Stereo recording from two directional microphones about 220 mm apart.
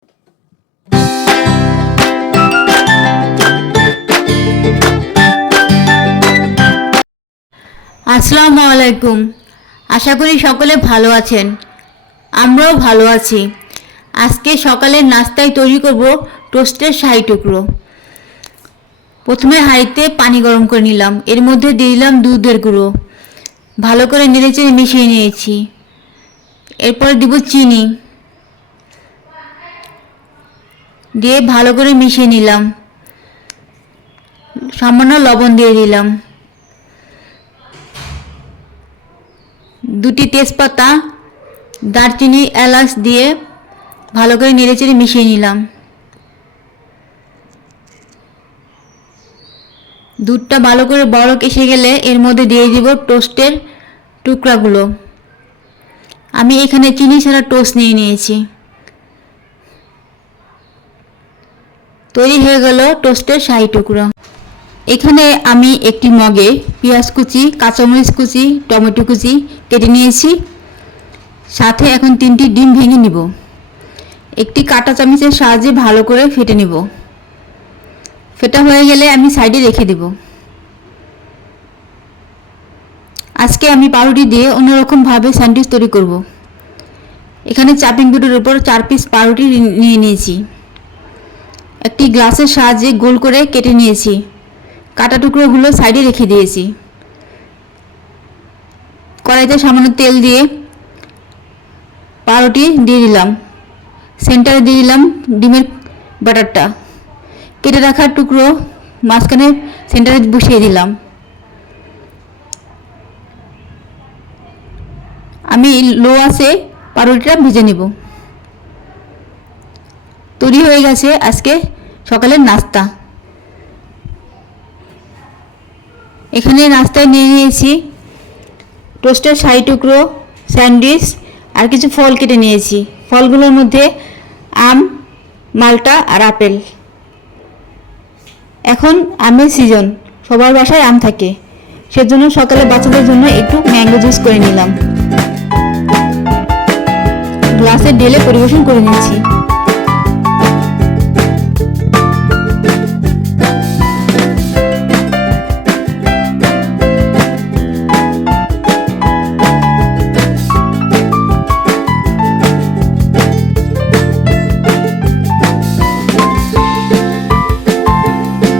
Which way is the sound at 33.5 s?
50° left (ahead or behind).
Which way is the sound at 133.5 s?
35° left (ahead or behind).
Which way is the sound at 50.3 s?
50° left (ahead or behind).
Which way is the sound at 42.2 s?
50° left (ahead or behind).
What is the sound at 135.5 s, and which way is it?
A woman's voice, 35° left (ahead or behind).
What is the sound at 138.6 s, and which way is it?
A woman's voice, 35° left (ahead or behind).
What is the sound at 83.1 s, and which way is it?
A woman's voice, 45° left (ahead or behind).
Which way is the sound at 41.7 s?
50° left (ahead or behind).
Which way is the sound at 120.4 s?
45° left (ahead or behind).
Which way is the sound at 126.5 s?
45° left (ahead or behind).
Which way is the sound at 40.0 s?
50° left (ahead or behind).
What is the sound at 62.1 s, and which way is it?
Speech, 50° left (ahead or behind).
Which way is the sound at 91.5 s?
40° left (ahead or behind).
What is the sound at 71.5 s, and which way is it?
A woman's voice, 45° left (ahead or behind).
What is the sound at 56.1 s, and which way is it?
Speech, 50° left (ahead or behind).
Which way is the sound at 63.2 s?
50° left (ahead or behind).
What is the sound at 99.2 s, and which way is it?
A woman's voice, 40° left (ahead or behind).